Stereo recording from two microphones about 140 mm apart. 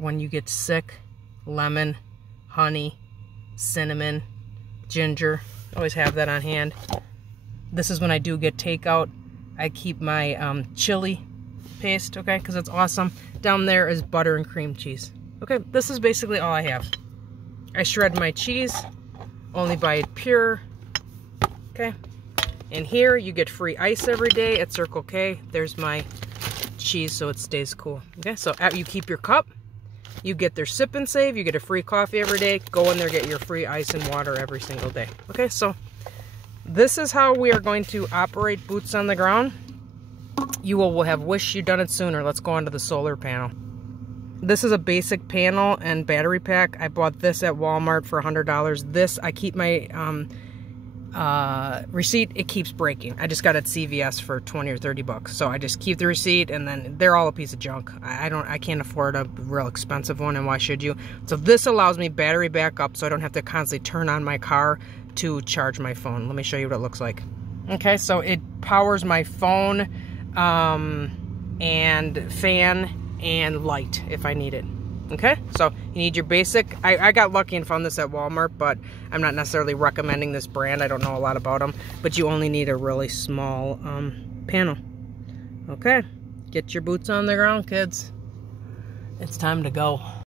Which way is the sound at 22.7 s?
10° left (ahead or behind).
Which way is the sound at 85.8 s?
15° left (ahead or behind).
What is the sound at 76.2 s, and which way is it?
Speech, 15° left (ahead or behind).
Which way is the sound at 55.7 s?
55° right (ahead or behind).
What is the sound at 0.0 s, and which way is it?
Speech, 15° left (ahead or behind).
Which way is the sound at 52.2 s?
10° left (ahead or behind).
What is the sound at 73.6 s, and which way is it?
Speech, 15° left (ahead or behind).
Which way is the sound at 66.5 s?
5° left (ahead or behind).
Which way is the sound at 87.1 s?
15° right (ahead or behind).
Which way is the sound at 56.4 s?
5° left (ahead or behind).